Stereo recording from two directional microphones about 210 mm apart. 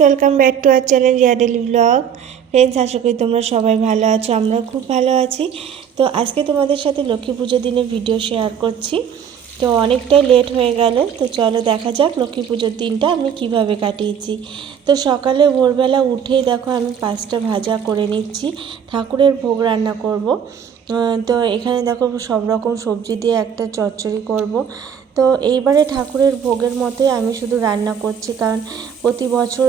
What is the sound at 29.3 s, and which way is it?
Speech, centre (ahead or behind).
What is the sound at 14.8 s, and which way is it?
A woman's voice, 20° right (ahead or behind).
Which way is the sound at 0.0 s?
35° right (ahead or behind).